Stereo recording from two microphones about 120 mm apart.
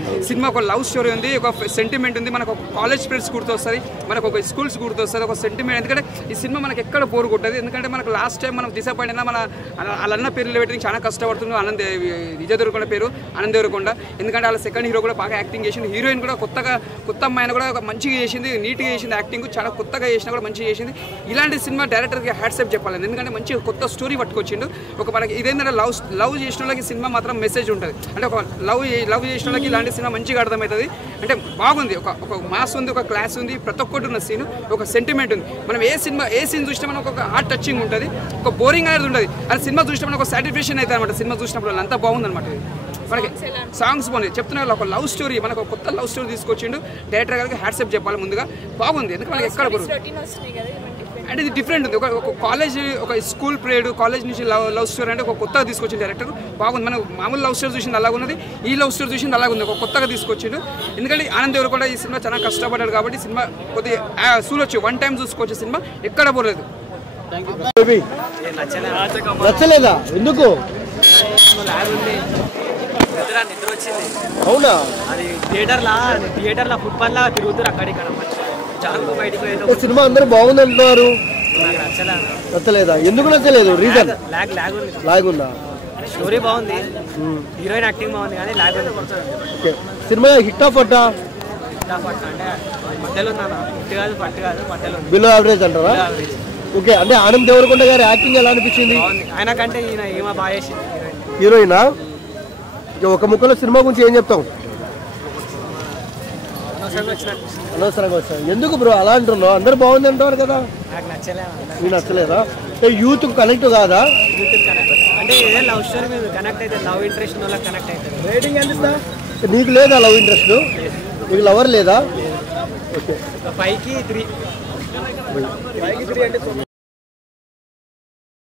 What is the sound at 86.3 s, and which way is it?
Speech, 5° right (ahead or behind).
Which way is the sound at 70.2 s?
35° left (ahead or behind).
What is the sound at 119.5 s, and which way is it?
Speech, 35° left (ahead or behind).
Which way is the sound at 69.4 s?
50° left (ahead or behind).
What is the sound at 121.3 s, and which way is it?
Speech, 35° left (ahead or behind).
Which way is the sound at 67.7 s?
40° left (ahead or behind).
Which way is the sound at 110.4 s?
55° left (ahead or behind).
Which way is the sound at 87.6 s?
5° right (ahead or behind).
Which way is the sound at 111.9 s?
50° left (ahead or behind).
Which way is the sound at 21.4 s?
Centre (ahead or behind).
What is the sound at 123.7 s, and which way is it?
Speech, 10° right (ahead or behind).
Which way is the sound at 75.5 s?
Centre (ahead or behind).